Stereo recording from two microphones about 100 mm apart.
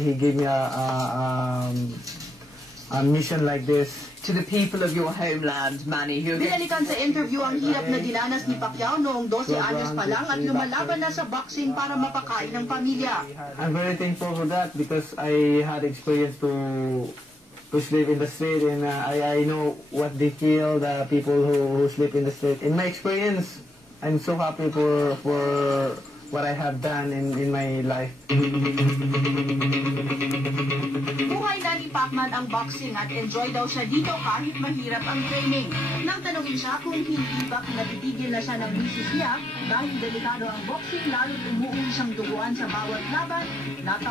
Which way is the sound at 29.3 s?
5° left (ahead or behind).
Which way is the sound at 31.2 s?
20° left (ahead or behind).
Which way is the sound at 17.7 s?
10° left (ahead or behind).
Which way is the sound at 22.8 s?
Centre (ahead or behind).